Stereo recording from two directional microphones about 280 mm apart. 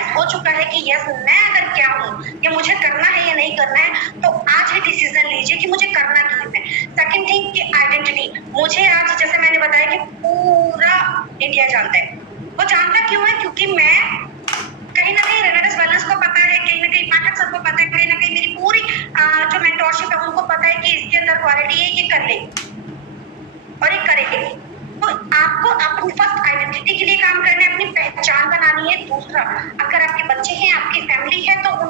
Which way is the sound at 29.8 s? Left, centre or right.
Right.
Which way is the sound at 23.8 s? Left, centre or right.
Right.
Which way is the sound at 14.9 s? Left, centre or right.
Right.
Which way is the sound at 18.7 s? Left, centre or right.
Right.